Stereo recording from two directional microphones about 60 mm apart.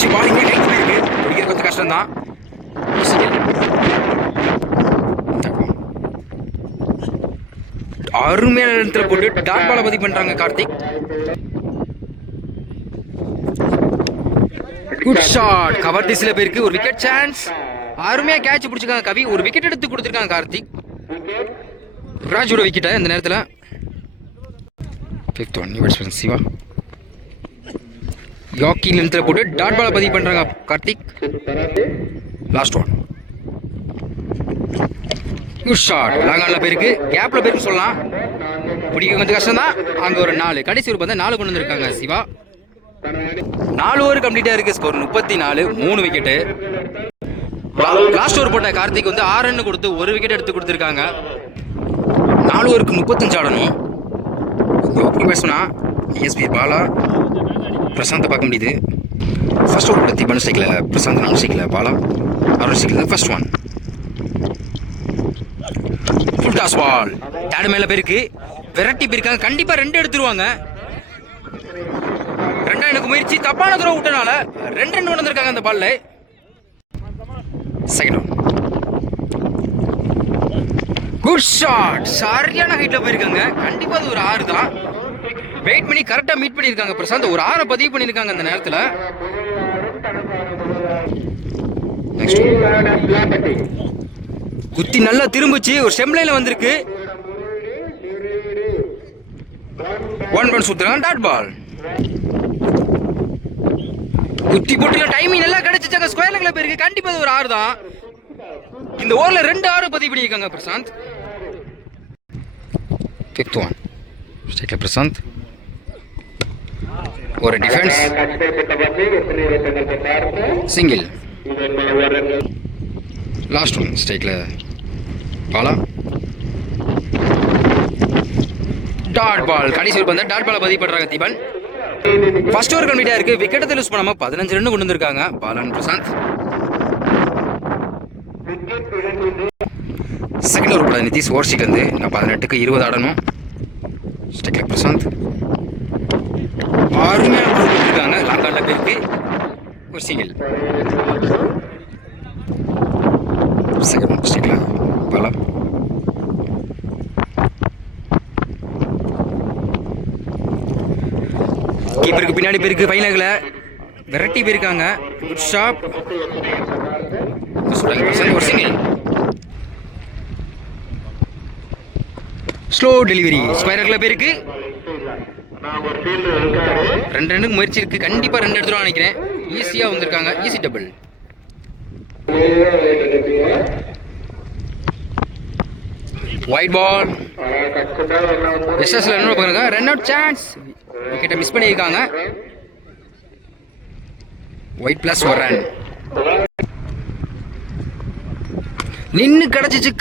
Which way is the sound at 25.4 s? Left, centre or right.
Left.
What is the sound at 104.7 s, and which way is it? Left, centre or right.
Speech, left.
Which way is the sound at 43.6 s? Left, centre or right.
Centre.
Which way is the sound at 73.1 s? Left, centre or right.
Left.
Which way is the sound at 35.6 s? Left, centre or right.
Left.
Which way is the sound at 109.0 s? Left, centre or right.
Centre.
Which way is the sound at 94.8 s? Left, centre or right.
Left.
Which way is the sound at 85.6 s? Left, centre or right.
Centre.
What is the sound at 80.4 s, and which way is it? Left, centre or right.
Wind noise, centre.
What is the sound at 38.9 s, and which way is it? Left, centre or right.
A man's voice, left.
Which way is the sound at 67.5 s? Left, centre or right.
Centre.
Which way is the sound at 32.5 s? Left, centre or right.
Centre.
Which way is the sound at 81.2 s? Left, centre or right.
Left.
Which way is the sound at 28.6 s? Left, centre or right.
Left.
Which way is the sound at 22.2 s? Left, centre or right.
Left.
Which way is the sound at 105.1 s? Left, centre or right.
Left.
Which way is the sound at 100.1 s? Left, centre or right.
Centre.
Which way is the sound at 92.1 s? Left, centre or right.
Centre.